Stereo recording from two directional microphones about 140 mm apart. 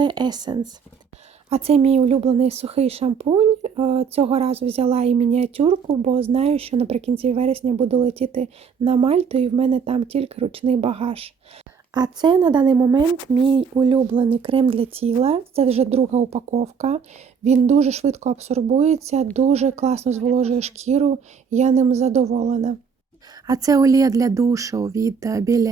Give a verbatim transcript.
Essence. А це мій улюблений сухий шампунь. Цього разу взяла і мініатюрку, бо знаю, що наприкінці вересня буду летіти на Мальту, і в мене там тільки ручний багаж. А це на даний момент мій улюблений крем для тіла. Це вже друга упаковка. Він дуже швидко абсорбується, дуже класно зволожує шкіру. Я ним задоволена. А це олія для душу від Біле.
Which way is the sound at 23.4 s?
25° right (ahead or behind).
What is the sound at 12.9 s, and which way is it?
Speech, 35° right (ahead or behind).